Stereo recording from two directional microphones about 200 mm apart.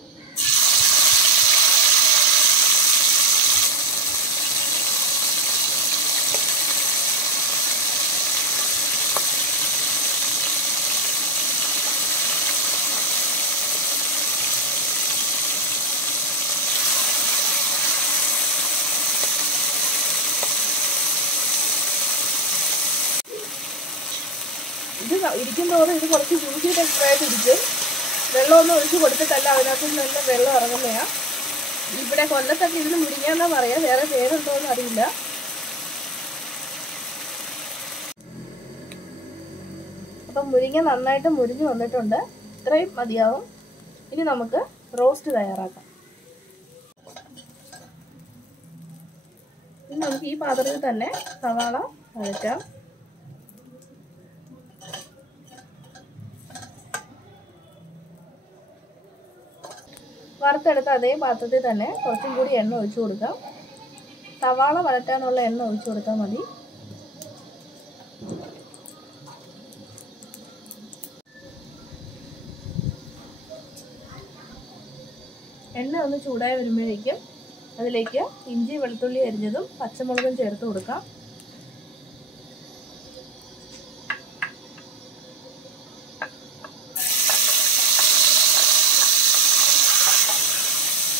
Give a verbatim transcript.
ഇത് ഇരിക്കുന്നതോടെ ഇത് കുറച്ച് ജ്യൂസി ടെക്സ്ചറായിട്ട് ഇരിക്കും. വെള്ളമൊന്നും ഒഴിച്ച് കൊടുത്തിട്ടല്ല, അതിനകത്ത് നല്ല വെള്ളം ഇറങ്ങുന്നതാണ്. ഇവിടെ കൊല്ലത്തൊക്കെ ഇതിന് മുരിങ്ങാന്നാ പറയാ, വേറെ പേരുണ്ടോയെന്ന് അറിയില്ല. അപ്പം മുരിങ്ങ നന്നായിട്ട് മുരിഞ്ഞ് വന്നിട്ടുണ്ട്. ഇത്രയും മതിയാവും. ഇനി നമുക്ക് റോസ്റ്റ് തയ്യാറാക്കാം. ഇനി നമുക്ക് ഈ പാത്രത്തിൽ തന്നെ സവാള വഴറ്റാം. വറുത്തെടുത്ത അതേ പാത്രത്തിൽ തന്നെ കുറച്ചും കൂടി എണ്ണ ഒഴിച്ചു കൊടുക്കാം. സവാള വഴറ്റാനുള്ള എണ്ണ ഒഴിച്ചു കൊടുത്താൽ മതി. എണ്ണ ഒന്ന് ചൂടായി വരുമ്പോഴേക്കും അതിലേക്ക് ഇഞ്ചി വെളുത്തുള്ളി അരിഞ്ഞതും പച്ചമുളകും ചേർത്ത് കൊടുക്കാം.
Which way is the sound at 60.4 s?
15° left (ahead or behind).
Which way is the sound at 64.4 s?
20° left (ahead or behind).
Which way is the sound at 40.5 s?
10° left (ahead or behind).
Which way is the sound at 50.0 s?
10° left (ahead or behind).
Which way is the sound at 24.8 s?
Centre (ahead or behind).